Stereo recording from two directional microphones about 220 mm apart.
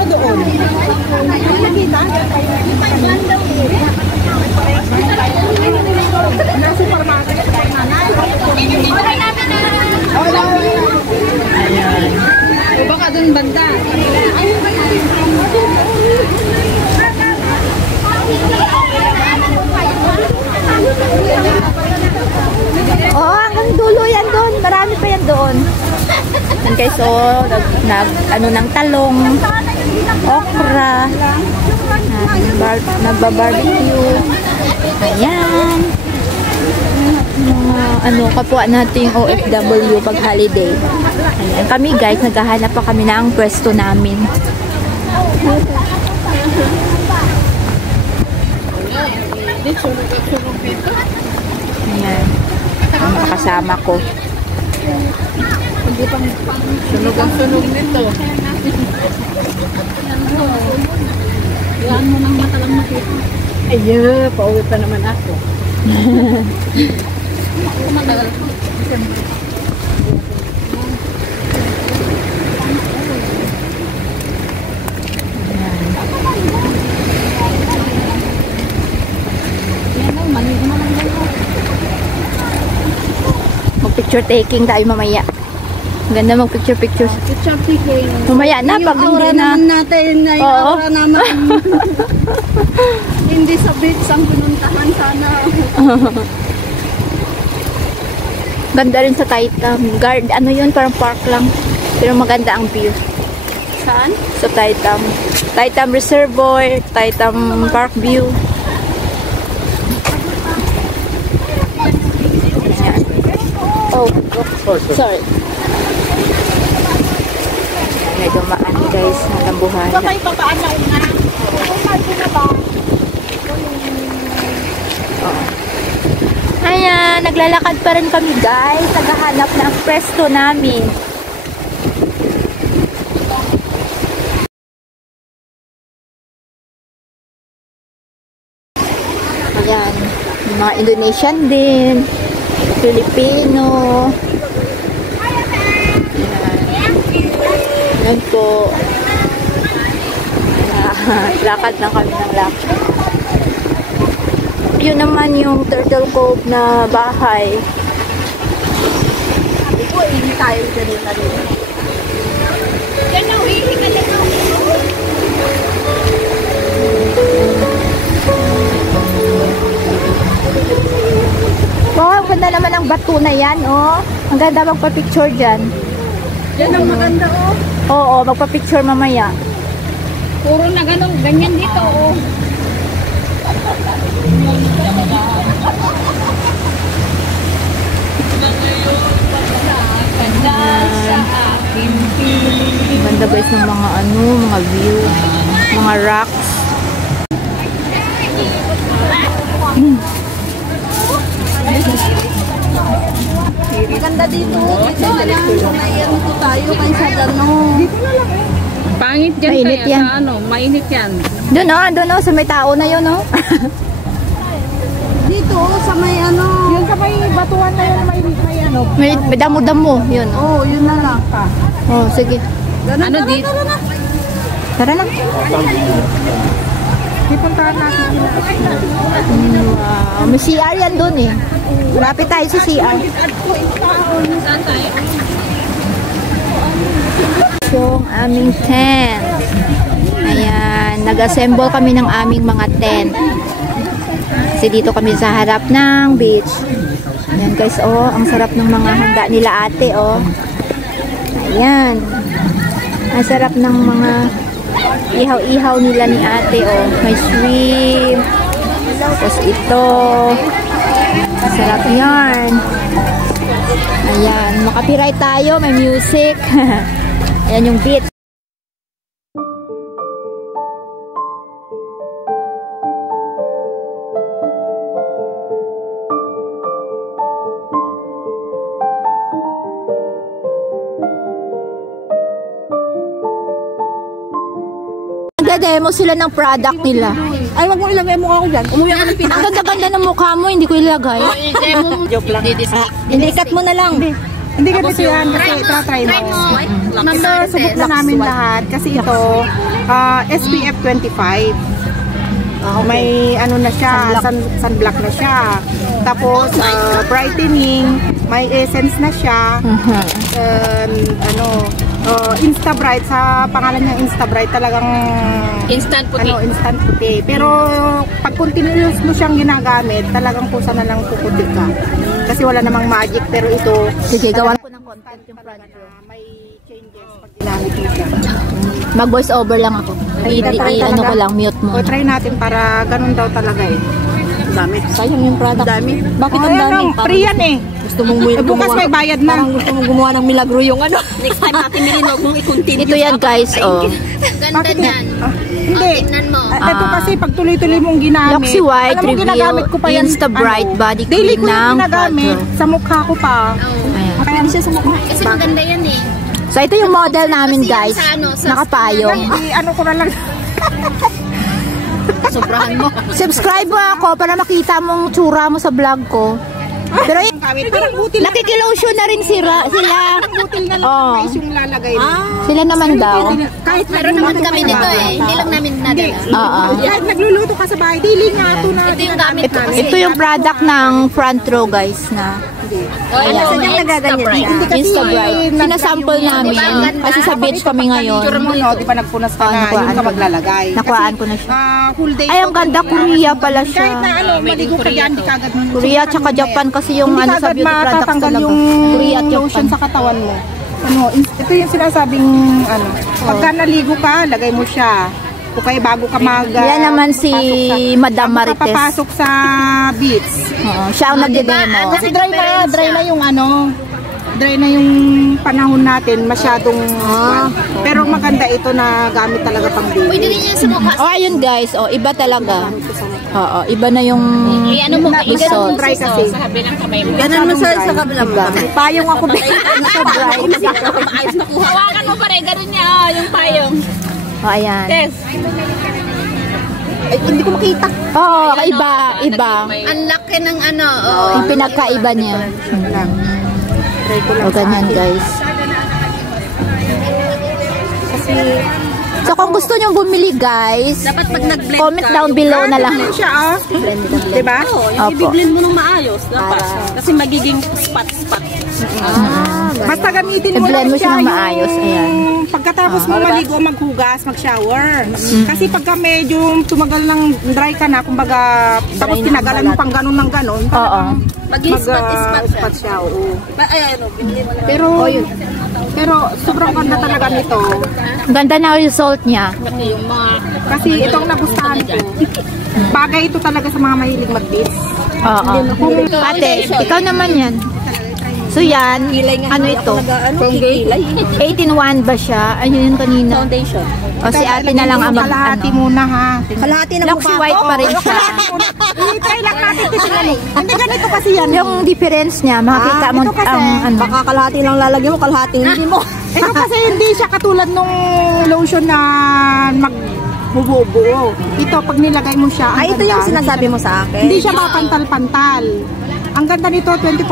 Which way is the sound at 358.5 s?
15° right (ahead or behind).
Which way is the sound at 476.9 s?
10° left (ahead or behind).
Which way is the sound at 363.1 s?
15° right (ahead or behind).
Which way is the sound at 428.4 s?
10° right (ahead or behind).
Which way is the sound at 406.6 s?
10° right (ahead or behind).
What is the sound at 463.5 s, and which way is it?
Speech, 35° right (ahead or behind).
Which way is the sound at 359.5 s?
5° left (ahead or behind).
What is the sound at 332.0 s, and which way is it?
Speech, 5° left (ahead or behind).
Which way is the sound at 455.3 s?
50° left (ahead or behind).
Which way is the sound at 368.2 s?
30° left (ahead or behind).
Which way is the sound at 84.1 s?
10° left (ahead or behind).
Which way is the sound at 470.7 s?
10° right (ahead or behind).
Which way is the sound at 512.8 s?
10° right (ahead or behind).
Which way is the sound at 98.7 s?
5° left (ahead or behind).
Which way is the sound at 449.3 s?
15° right (ahead or behind).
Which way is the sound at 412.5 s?
20° left (ahead or behind).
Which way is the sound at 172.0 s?
15° left (ahead or behind).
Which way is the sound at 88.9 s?
40° right (ahead or behind).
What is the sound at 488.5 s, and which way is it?
A woman's voice, 5° left (ahead or behind).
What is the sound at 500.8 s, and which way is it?
Speech, 15° left (ahead or behind).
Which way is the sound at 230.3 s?
15° left (ahead or behind).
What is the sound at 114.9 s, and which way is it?
Speech, 20° left (ahead or behind).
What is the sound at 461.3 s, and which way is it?
Speech, 10° right (ahead or behind).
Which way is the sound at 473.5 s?
55° left (ahead or behind).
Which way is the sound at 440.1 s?
35° left (ahead or behind).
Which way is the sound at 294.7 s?
55° left (ahead or behind).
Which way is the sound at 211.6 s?
5° left (ahead or behind).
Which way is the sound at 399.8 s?
25° left (ahead or behind).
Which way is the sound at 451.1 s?
50° left (ahead or behind).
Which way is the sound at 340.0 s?
25° right (ahead or behind).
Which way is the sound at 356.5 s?
10° right (ahead or behind).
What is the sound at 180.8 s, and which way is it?
Speech, 30° left (ahead or behind).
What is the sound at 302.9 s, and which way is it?
Speech, 10° left (ahead or behind).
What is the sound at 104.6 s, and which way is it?
Speech, 10° left (ahead or behind).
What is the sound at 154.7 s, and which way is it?
A woman's voice, 10° left (ahead or behind).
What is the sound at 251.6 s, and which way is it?
Speech, 15° left (ahead or behind).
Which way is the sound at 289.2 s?
20° right (ahead or behind).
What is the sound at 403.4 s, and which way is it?
Speech, 5° left (ahead or behind).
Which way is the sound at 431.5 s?
30° left (ahead or behind).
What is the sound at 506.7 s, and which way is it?
Speech, 15° left (ahead or behind).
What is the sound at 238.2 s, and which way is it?
Speech, 5° left (ahead or behind).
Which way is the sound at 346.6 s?
Centre (ahead or behind).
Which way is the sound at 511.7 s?
20° left (ahead or behind).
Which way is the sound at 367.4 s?
25° right (ahead or behind).